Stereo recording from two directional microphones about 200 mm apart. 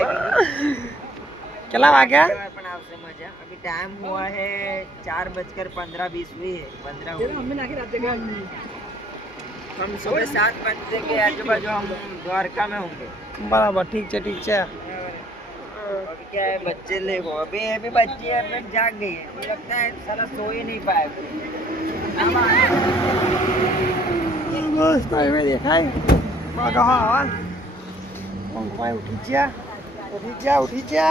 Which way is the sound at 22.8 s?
20° left (ahead or behind).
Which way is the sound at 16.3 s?
40° left (ahead or behind).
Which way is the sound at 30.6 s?
5° right (ahead or behind).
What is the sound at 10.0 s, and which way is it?
Speech, 70° left (ahead or behind).